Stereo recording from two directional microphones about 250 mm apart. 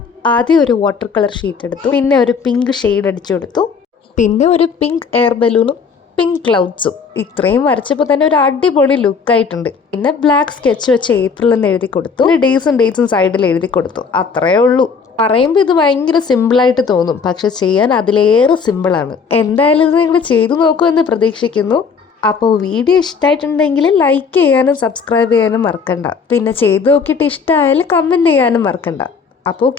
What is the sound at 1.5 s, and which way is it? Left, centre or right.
A woman's voice, centre.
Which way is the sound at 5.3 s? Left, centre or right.
Left.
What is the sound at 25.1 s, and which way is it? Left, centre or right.
A woman's voice, centre.